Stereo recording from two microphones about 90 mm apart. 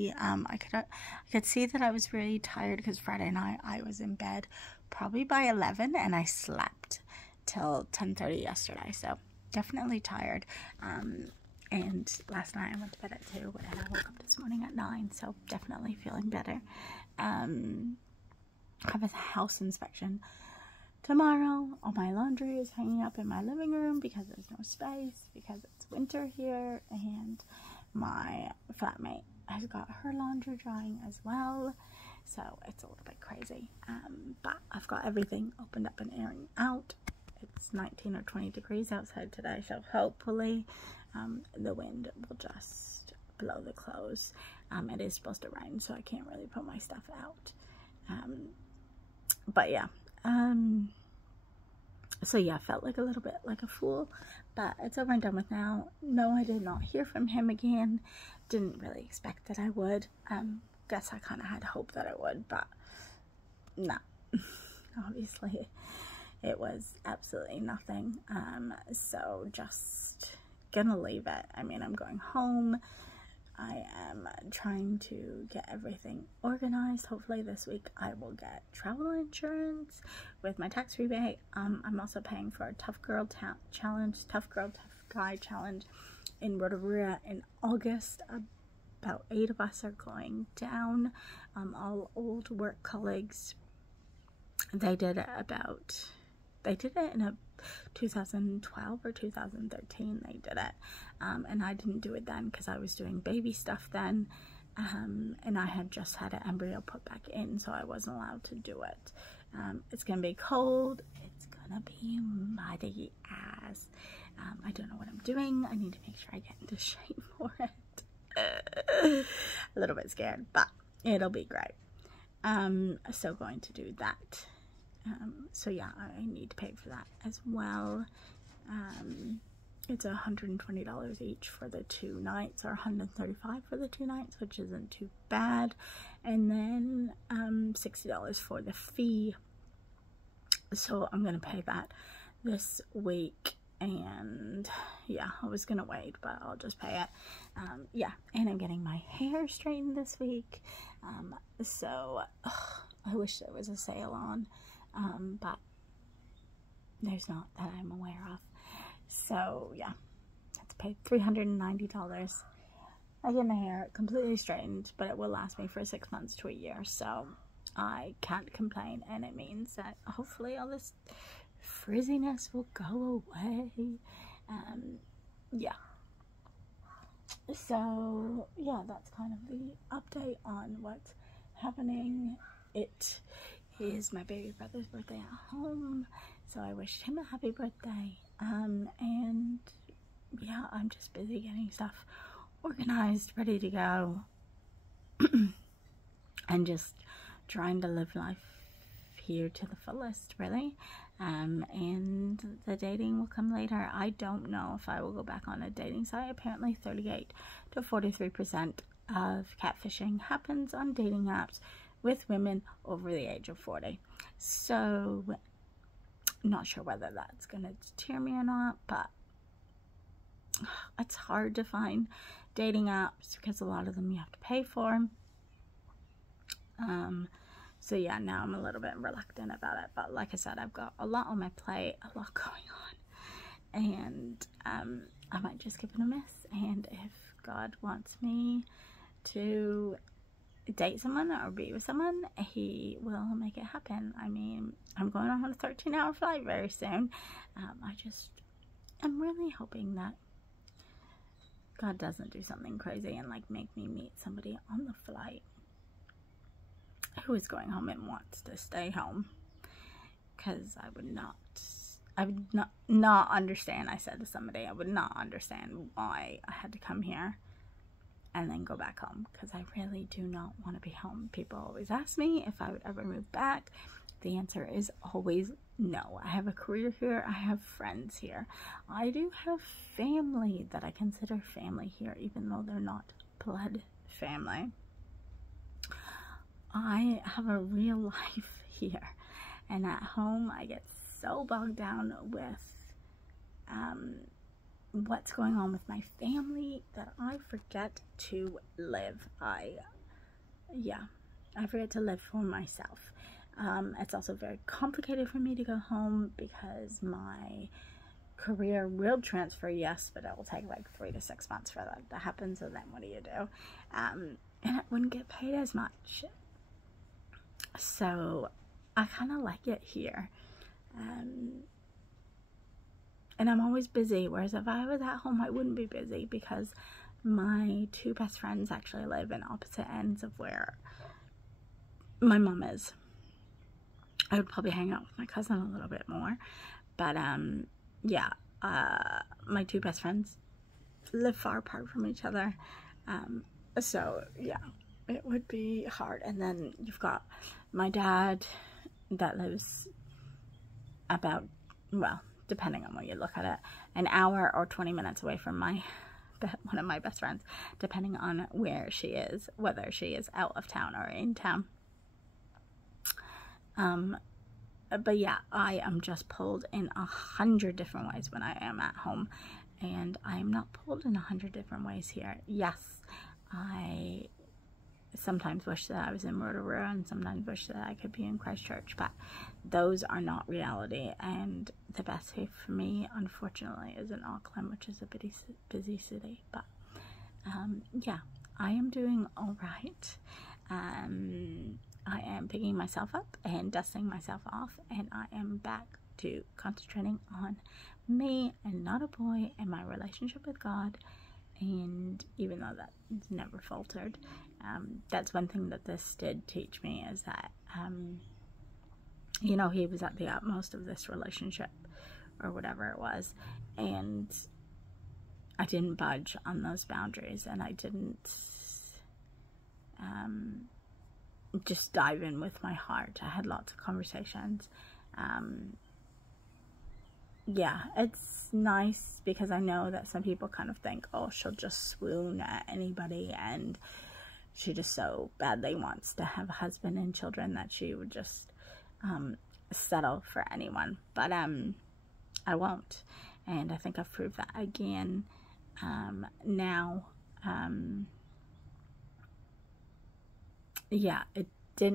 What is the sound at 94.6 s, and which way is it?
Speech, centre (ahead or behind).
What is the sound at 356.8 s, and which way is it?
Speech, 10° right (ahead or behind).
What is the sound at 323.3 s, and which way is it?
Speech, 20° right (ahead or behind).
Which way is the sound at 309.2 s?
20° right (ahead or behind).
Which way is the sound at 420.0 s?
15° right (ahead or behind).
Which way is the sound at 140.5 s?
10° right (ahead or behind).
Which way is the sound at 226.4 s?
5° right (ahead or behind).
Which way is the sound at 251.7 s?
20° right (ahead or behind).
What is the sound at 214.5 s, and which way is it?
Speech, 10° right (ahead or behind).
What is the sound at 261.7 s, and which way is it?
Speech, 15° right (ahead or behind).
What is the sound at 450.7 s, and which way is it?
Speech, 15° right (ahead or behind).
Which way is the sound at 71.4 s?
20° right (ahead or behind).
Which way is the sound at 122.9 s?
10° right (ahead or behind).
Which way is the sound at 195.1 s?
25° right (ahead or behind).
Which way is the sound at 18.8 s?
20° right (ahead or behind).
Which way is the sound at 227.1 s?
10° right (ahead or behind).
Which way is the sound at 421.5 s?
20° right (ahead or behind).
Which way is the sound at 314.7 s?
25° right (ahead or behind).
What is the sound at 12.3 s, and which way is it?
A woman's voice, 15° right (ahead or behind).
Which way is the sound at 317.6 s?
15° right (ahead or behind).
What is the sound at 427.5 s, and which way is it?
Speech, 20° right (ahead or behind).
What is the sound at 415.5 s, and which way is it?
Speech, 15° right (ahead or behind).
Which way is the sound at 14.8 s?
5° right (ahead or behind).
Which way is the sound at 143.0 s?
15° right (ahead or behind).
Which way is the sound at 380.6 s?
10° right (ahead or behind).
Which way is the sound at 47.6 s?
25° right (ahead or behind).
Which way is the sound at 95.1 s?
5° right (ahead or behind).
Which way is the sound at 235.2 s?
20° right (ahead or behind).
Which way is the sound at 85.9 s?
15° right (ahead or behind).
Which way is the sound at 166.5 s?
10° right (ahead or behind).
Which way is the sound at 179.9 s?
30° right (ahead or behind).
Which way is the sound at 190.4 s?
20° right (ahead or behind).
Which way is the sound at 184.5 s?
20° right (ahead or behind).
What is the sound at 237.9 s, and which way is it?
Speech, 20° right (ahead or behind).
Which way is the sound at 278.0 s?
5° right (ahead or behind).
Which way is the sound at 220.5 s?
15° right (ahead or behind).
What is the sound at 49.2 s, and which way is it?
Speech, 20° right (ahead or behind).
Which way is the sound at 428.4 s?
25° right (ahead or behind).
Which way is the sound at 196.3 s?
15° right (ahead or behind).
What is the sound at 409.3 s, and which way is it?
Speech, 10° right (ahead or behind).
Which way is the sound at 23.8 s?
15° right (ahead or behind).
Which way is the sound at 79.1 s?
10° right (ahead or behind).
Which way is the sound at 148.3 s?
15° right (ahead or behind).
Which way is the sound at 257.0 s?
20° right (ahead or behind).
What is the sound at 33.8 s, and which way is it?
Speech, 15° right (ahead or behind).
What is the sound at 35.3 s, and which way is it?
Speech, 35° right (ahead or behind).